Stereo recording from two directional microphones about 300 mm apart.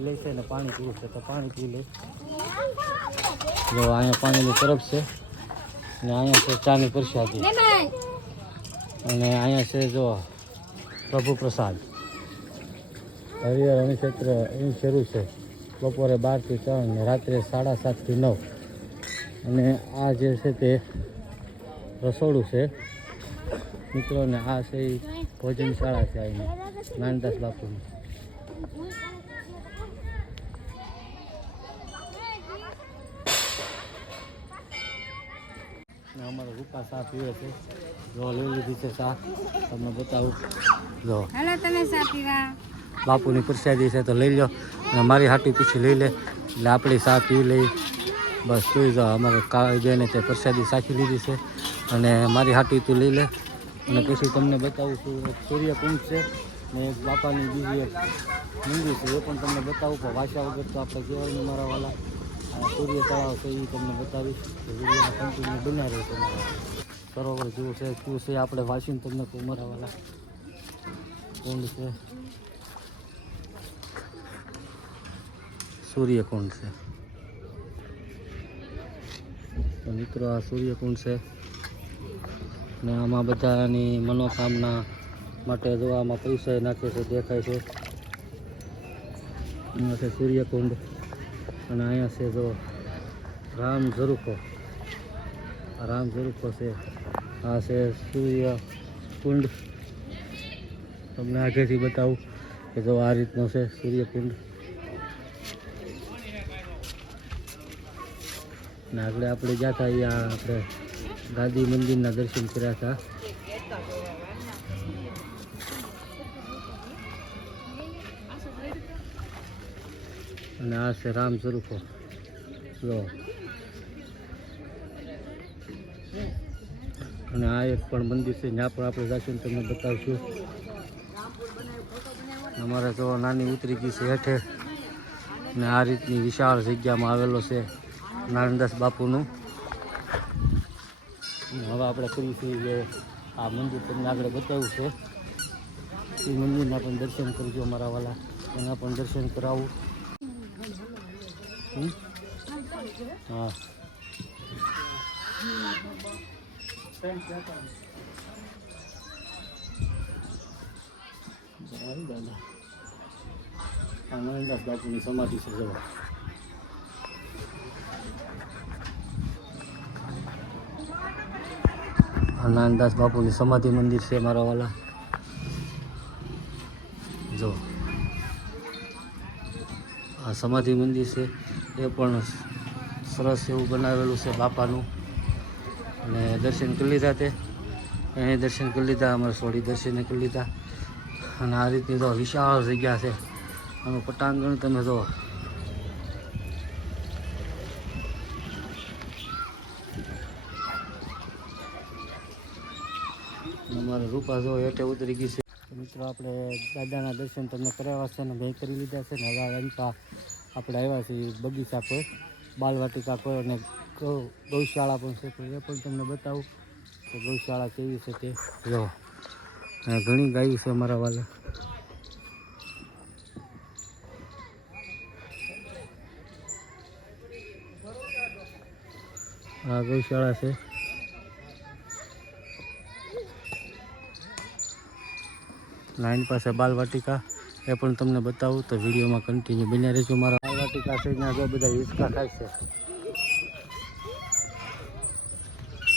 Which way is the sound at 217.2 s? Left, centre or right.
Centre.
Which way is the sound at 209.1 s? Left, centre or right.
Left.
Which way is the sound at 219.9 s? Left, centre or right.
Centre.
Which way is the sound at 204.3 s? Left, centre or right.
Centre.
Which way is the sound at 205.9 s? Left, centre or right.
Centre.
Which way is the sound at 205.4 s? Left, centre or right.
Centre.